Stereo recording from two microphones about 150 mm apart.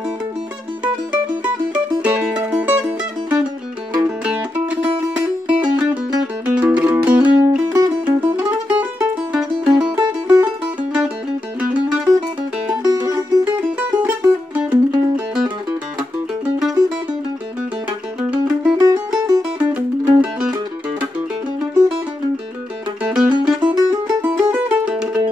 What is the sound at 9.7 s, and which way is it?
Music, 30° right (ahead or behind).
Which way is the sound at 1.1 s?
5° right (ahead or behind).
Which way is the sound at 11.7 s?
5° right (ahead or behind).